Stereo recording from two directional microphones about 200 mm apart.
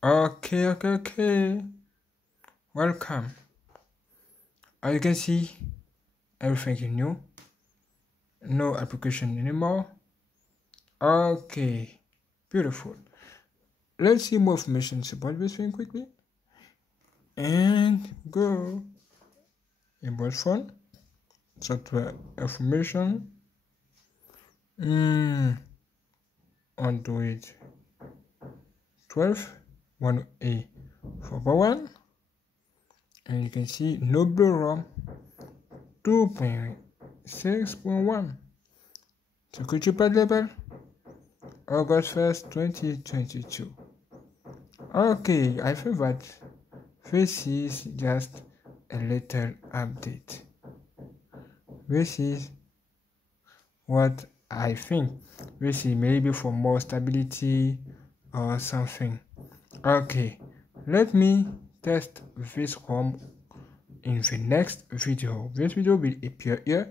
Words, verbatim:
Okay, okay, okay. Welcome. As you can see, everything is new. No application anymore. Okay, beautiful. Let's see more information about this thing quickly. And go. About phone. Software information. Mm. Android twelve. one A four by one. And you can see no blur two point six point one. Security pad level August first twenty twenty-two. Okay, I think that this is just a little update. This is what I think. This is maybe for more stability or something. Okay, let me test this ROM in the next video. This video will appear here.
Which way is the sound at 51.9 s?
15° left (ahead or behind).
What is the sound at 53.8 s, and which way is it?
Speech, 15° left (ahead or behind).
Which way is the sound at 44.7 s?
15° left (ahead or behind).